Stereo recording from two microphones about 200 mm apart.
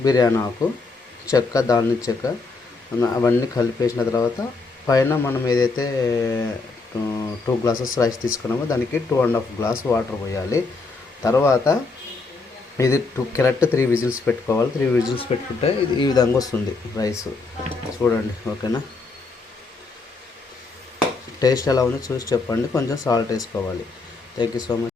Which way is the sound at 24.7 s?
15° left (ahead or behind).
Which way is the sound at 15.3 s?
30° left (ahead or behind).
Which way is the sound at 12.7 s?
15° left (ahead or behind).